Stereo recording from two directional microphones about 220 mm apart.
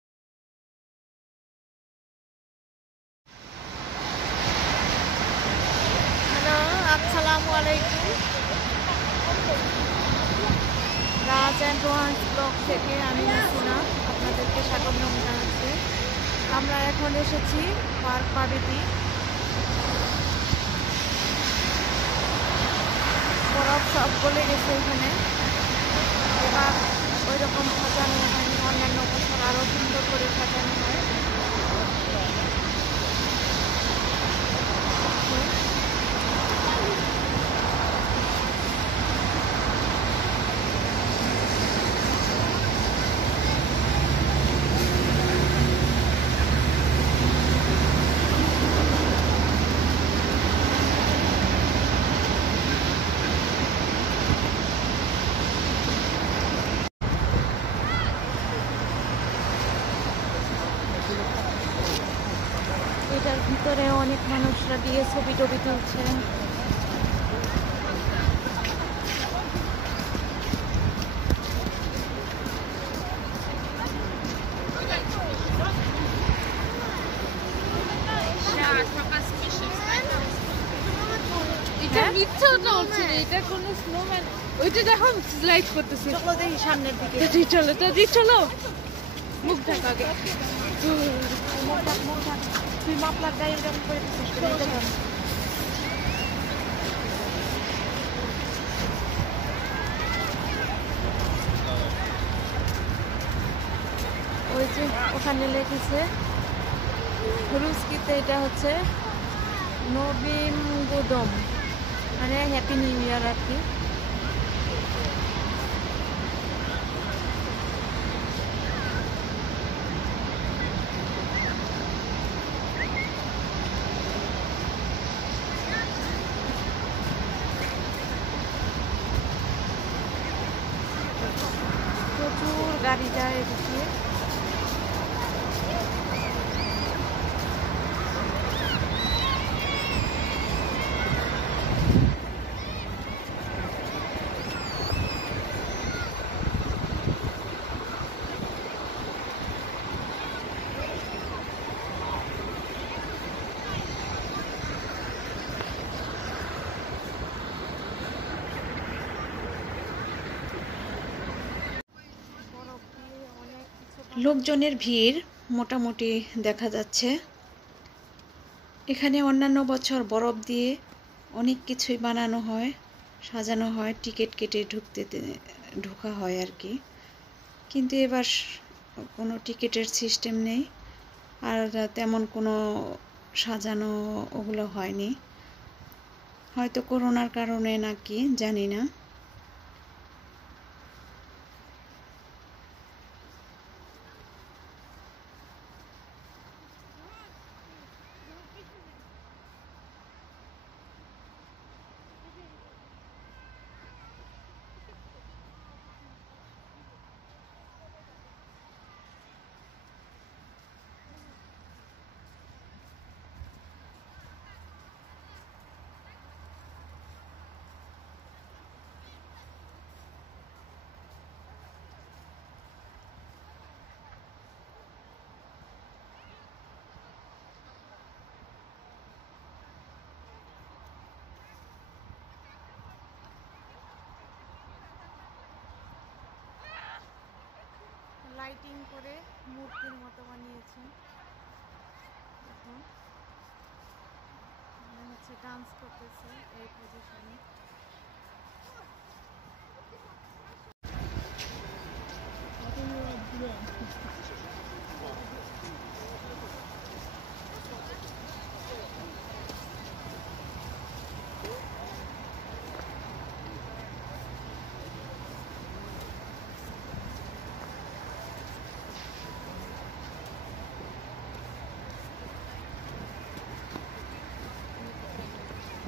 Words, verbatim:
Raj and রোহান্স blog থেকে আমি নাসিনা আপনাদেরকে স্বাগত জানাচ্ছি। আমরা এখন এসেছি পার্ক পাবিটি। বরফ সব গলে গেছে এখানে, এবার ওই রকম সাজানো হয়নি, অন্যান্য বছর আরও সুন্দর করে সাজানো হয়। এটার ভিতরে অনেক মানুষরা গিয়ে ছবি টবি তুলছে। এটা মিথ্যা বলছে, এটা কোনো স্নোম্যান। ওইটা দেখো স্লাইড করতেছে। চলো দেখি সামনের দিকে। তাড়াতাড়ি চলো, তাড়াতাড়ি চলো। মুখ ঢাকা আগে। মুখ ঢাক, মুখ ঢাক। তুই মাপলার গায়ে এরকম করে দিচ্ছিস কেন? ওই যে ওখানে লিখেছে রুস্কিতে, এটা হচ্ছে নবীন গোদম, মানে হ্যাপি নিউ ইয়ার আর কি। প্রচুর গাড়ি যায় এদিকে। লোকজনের ভিড় মোটামুটি দেখা যাচ্ছে। এখানে অন্যান্য বছর বরফ দিয়ে অনেক কিছুই বানানো হয়, সাজানো হয়, টিকিট কেটে ঢুকতে ঢোকা হয় আর কি। কিন্তু এবার কোনো টিকিটের সিস্টেম নেই, আর তেমন কোনো সাজানো ওগুলো হয়নি, হয়তো করোনার কারণে নাকি জানি না। লাইটিং করে মূর্তির মতো বানিয়েছে, এখন হচ্ছে ডান্স করতেছে এই পজিশনে।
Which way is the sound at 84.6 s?
40° right (ahead or behind).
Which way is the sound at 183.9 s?
Centre (ahead or behind).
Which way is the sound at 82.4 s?
20° right (ahead or behind).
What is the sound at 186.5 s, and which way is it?
Speech, centre (ahead or behind).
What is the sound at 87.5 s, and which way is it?
Speech, 40° right (ahead or behind).